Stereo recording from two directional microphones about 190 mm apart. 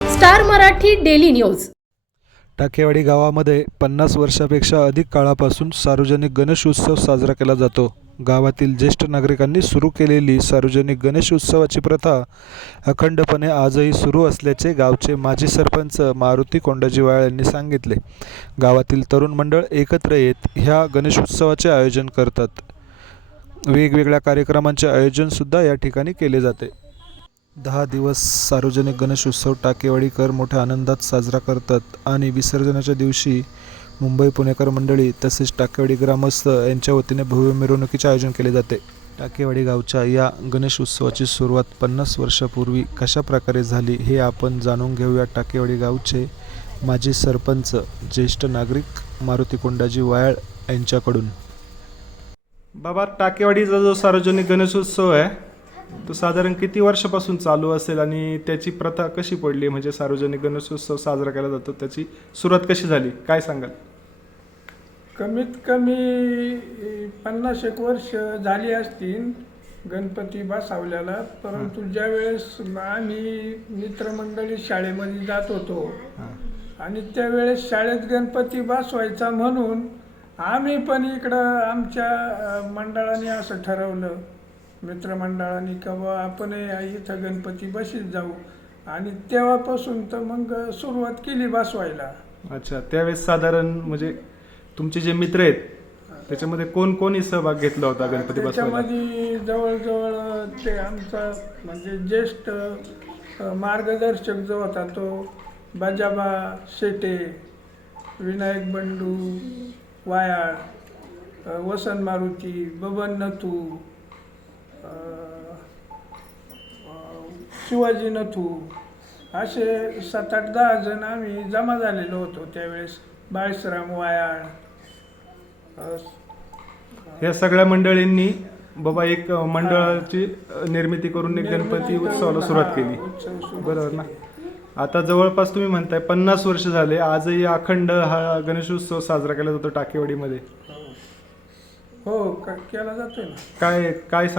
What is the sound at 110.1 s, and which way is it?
Speech, 10° right (ahead or behind).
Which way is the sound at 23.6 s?
60° right (ahead or behind).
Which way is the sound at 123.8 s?
5° right (ahead or behind).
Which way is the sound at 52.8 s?
5° left (ahead or behind).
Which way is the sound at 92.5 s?
10° left (ahead or behind).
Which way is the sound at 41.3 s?
45° right (ahead or behind).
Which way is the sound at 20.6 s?
60° right (ahead or behind).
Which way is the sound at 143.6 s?
10° left (ahead or behind).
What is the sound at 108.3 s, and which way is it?
Speech, 10° right (ahead or behind).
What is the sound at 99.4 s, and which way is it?
Speech, 10° right (ahead or behind).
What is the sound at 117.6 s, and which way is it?
Speech, 10° right (ahead or behind).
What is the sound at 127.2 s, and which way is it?
A man's voice, 10° left (ahead or behind).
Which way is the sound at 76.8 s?
10° right (ahead or behind).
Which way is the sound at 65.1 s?
10° right (ahead or behind).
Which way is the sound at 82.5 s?
10° right (ahead or behind).